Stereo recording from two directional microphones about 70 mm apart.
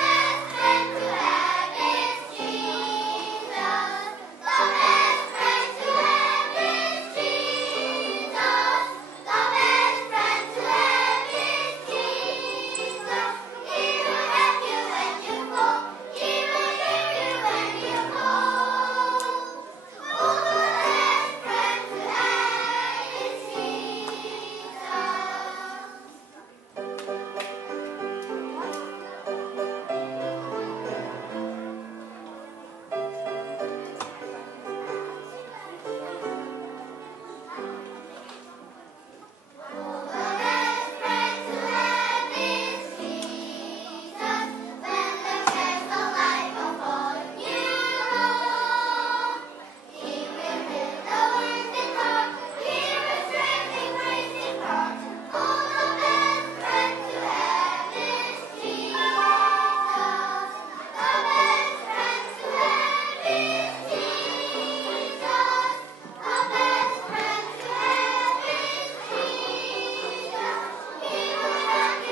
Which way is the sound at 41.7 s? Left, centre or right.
Centre.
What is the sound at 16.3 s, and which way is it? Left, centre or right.
Music, centre.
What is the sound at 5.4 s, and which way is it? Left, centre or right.
Music, centre.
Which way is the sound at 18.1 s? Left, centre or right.
Centre.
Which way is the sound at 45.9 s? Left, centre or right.
Centre.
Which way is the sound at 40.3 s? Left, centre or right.
Centre.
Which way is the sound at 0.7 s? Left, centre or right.
Centre.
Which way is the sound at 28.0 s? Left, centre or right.
Right.